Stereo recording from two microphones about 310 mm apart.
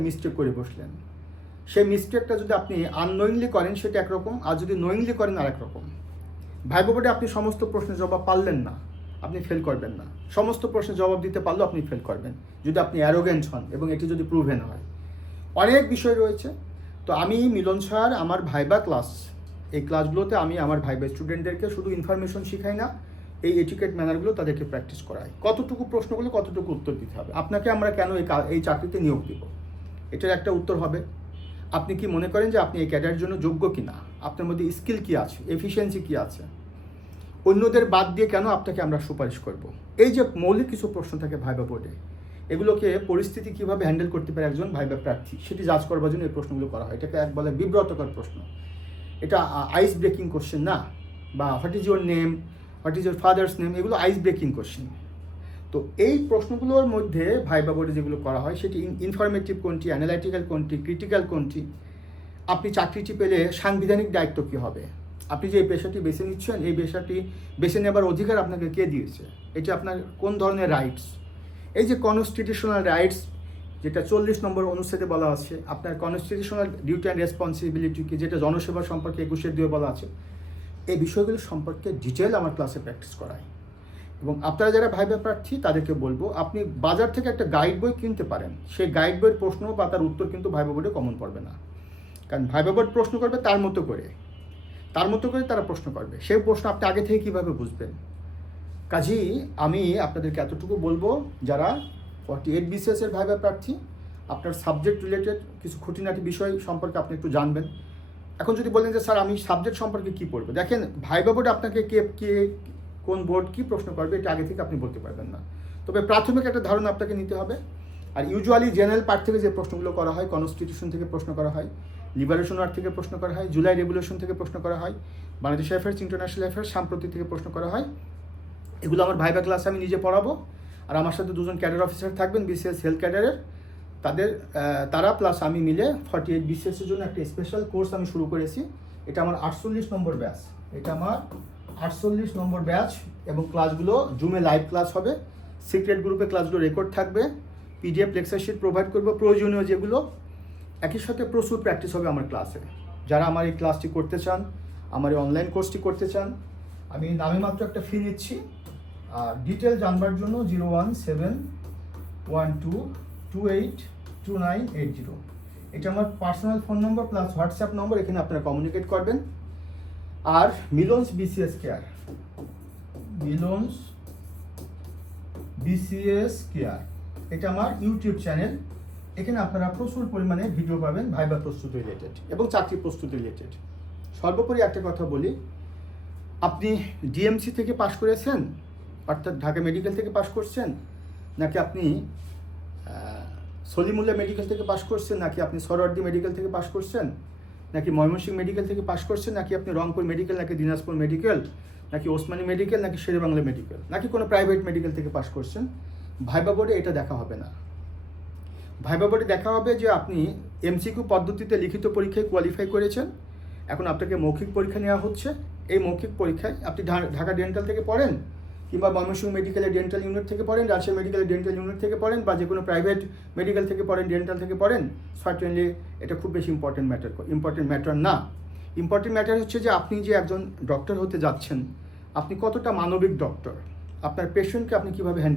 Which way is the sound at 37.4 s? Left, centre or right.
Centre.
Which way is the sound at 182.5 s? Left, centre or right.
Centre.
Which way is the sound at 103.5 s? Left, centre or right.
Centre.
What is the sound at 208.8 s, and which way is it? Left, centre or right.
Speech, centre.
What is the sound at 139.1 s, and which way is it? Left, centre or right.
Speech, centre.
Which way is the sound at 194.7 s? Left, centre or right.
Centre.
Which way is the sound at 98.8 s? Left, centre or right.
Centre.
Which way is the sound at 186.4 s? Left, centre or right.
Centre.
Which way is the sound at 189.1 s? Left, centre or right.
Centre.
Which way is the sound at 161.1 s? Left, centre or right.
Centre.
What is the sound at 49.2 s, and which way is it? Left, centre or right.
Speech, centre.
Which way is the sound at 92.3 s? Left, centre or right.
Centre.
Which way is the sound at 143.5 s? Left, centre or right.
Centre.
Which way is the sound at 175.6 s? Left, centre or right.
Centre.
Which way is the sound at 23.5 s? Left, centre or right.
Centre.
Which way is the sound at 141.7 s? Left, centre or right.
Centre.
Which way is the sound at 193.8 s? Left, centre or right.
Centre.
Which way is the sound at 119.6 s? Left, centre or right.
Centre.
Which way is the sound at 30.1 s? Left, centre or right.
Centre.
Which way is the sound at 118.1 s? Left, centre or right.
Centre.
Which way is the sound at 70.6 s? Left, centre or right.
Centre.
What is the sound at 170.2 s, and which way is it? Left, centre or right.
Speech, centre.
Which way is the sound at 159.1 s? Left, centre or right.
Centre.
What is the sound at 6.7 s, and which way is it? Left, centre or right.
A man's voice, centre.